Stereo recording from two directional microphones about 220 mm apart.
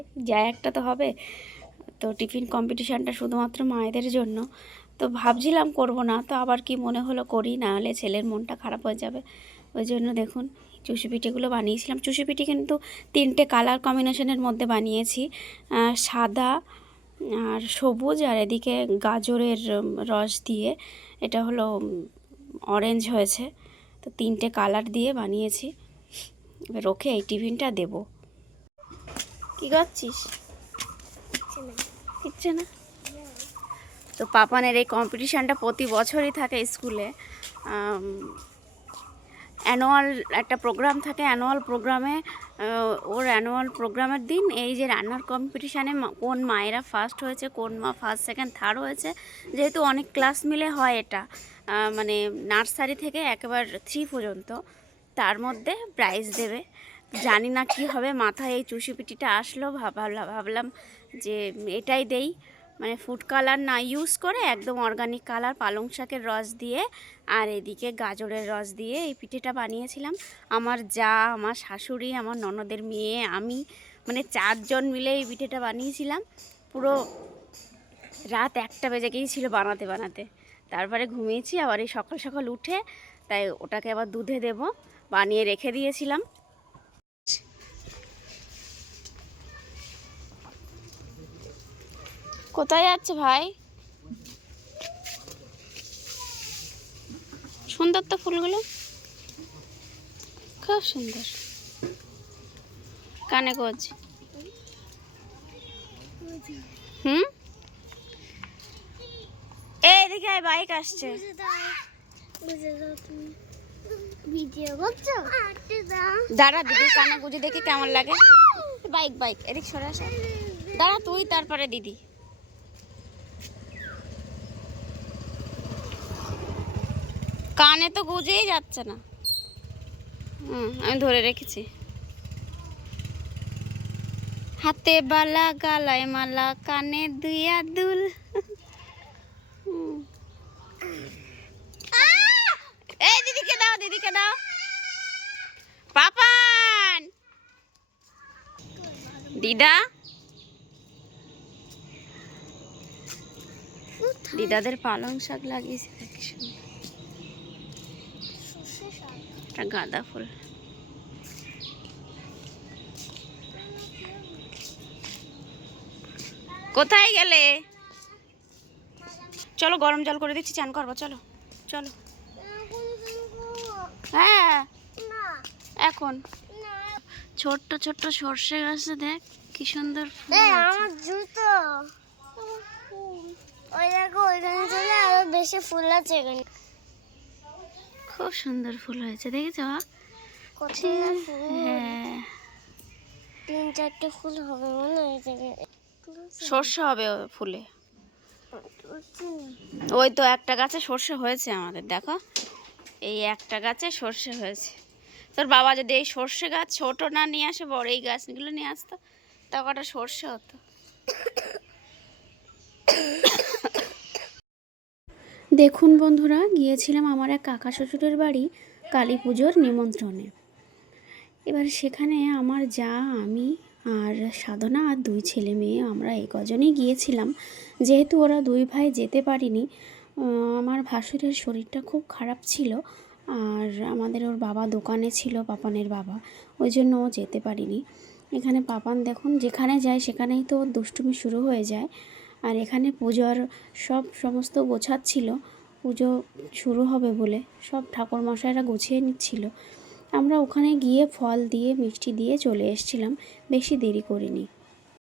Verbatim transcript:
যা একটা তো হবে। তো টিফিন কম্পিটিশানটা শুধুমাত্র মায়েদের জন্য, তো ভাবছিলাম করব না, তো আবার কি মনে হলো করি, না হলে ছেলের মনটা খারাপ হয়ে যাবে। ওই জন্য দেখুন চুষি পিঠেগুলো বানিয়েছিলাম। চুষি পিঠে কিন্তু তিনটে কালার কম্বিনেশনের মধ্যে বানিয়েছি, সাদা আর সবুজ আর এদিকে গাজরের রস দিয়ে, এটা হলো অরেঞ্জ হয়েছে। তো তিনটে কালার দিয়ে বানিয়েছি। এবার ওকে এই টিফিনটা দেবো। কী করছিস? কিচ্ছে না। তো পাপানের এই কম্পিটিশানটা প্রতি বছরই থাকে স্কুলে। অ্যানুয়াল একটা প্রোগ্রাম থাকে, অ্যানুয়াল প্রোগ্রামে ওর অ্যানুয়াল প্রোগ্রামের দিন এই যে রান্নার কম্পিটিশানে কোন মায়েরা ফার্স্ট হয়েছে, কোন মা ফার্স্ট সেকেন্ড থার্ড হয়েছে, যেহেতু অনেক ক্লাস মিলে হয় এটা, মানে নার্সারি থেকে একেবারে থ্রি পর্যন্ত, তার মধ্যে প্রাইজ দেবে। জানি না কি হবে, মাথায় এই চুষি পিঠিটা আসলো, ভাবলাম ভাবলাম যে এটাই দেই, মানে ফুড কালার না ইউজ করে একদম অর্গানিক কালার, পালং শাকের রস দিয়ে আর এদিকে গাজরের রস দিয়ে এই পিঠেটা বানিয়েছিলাম। আমার যা, আমার শাশুড়ি, আমার ননদের মেয়ে, আমি, মানে চারজন মিলে এই পিঠেটা বানিয়েছিলাম। পুরো রাত একটা বেজে গিয়েছিল বানাতে বানাতে, তারপরে ঘুমিয়েছি। আবার এই সকাল সকাল উঠে তাই ওটাকে আবার দুধে দেব, বানিয়ে রেখে দিয়েছিলাম। কোথায় যাচ্ছে ভাই? সুন্দর তো ফুলগুলো, খুব সুন্দর। কানে গোজ, হুম এই দিকে বাইক আসছে। দাঁড়া দিদি, কানে গুঁজে দেখি কেমন লাগে। বাইক বাইক এদিক সরে আসা, দাঁড়া তুই, তারপরে দিদি। কানে তো গুঁজেই যাচ্ছে না। হুম আমি ধরে রেখেছি। হাতে বালা, গালায় মালা, কানে দুইয়া দুল। এই দিদিকে দাও, দিদিকে দাও। পাপান, দিদা, দিদাদের পালং শাক লাগিয়েছে, কি সুন্দর। একটা গাঁদা ফুল। কোথায় গেলে? চলো গরম জল করে দিচ্ছি, চান করবো। চলো চলো। হ্যাঁ এখন ছোট্ট ছোট্ট সর্ষে গাছে দেখ কি সুন্দর ফুল। আমার জুতো ওই দেখো, ওইখানে চলে আরো বেশি ফুল আছে এখানে। খুব সুন্দর ফুল হয়েছে, দেখেছো? হ্যাঁ তিন চারটে ফুল হবে মনে হয়, সর্ষে হবে ফুলে। ওই তো একটা গাছে সর্ষে হয়েছে আমাদের, দেখো এই একটা গাছে সর্ষে হয়েছে। তোর বাবা যদি এই সর্ষে গাছ ছোট না নিয়ে আসে, বড় এই গাছগুলো নিয়ে আসতো, তা কটা সর্ষে হতো। দেখুন বন্ধুরা, গিয়েছিলাম আমার এক কাকা শ্বশুরের বাড়ি কালী পুজোর নিমন্ত্রণে। এবার সেখানে আমার যা, আমি আর সাধনা আর দুই ছেলে মেয়ে, আমরা এই কজনই গিয়েছিলাম। যেহেতু ওরা দুই ভাই যেতে পারিনি, আমার ভাসুরের শরীরটা খুব খারাপ ছিল, আর আমাদের ওর বাবা দোকানে ছিল, পাপানের বাবা, ওই জন্য ও যেতে পারিনি। এখানে পাপান দেখুন যেখানে যায় সেখানেই তো দুষ্টুমি শুরু হয়ে যায়। আর এখানে পুজোর সব সমস্ত গোছাচ্ছিল, পুজো শুরু হবে বলে সব ঠাকুরমশাইরা গুছিয়ে নিচ্ছিল। আমরা ওখানে গিয়ে ফল দিয়ে মিষ্টি দিয়ে চলে এসেছিলাম, বেশি দেরি করিনি।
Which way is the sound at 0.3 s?
Centre (ahead or behind).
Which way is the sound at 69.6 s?
Centre (ahead or behind).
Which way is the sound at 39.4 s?
Centre (ahead or behind).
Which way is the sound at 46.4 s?
5° left (ahead or behind).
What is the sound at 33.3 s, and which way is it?
Turkey, centre (ahead or behind).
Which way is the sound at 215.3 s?
40° right (ahead or behind).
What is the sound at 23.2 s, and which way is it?
A woman's voice, centre (ahead or behind).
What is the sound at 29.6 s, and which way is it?
Fowl, 15° right (ahead or behind).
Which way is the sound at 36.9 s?
Centre (ahead or behind).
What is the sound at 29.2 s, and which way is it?
Dog, 10° left (ahead or behind).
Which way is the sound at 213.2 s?
10° left (ahead or behind).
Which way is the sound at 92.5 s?
15° right (ahead or behind).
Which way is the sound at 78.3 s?
Centre (ahead or behind).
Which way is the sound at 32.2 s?
5° right (ahead or behind).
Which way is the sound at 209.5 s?
Centre (ahead or behind).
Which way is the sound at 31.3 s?
5° left (ahead or behind).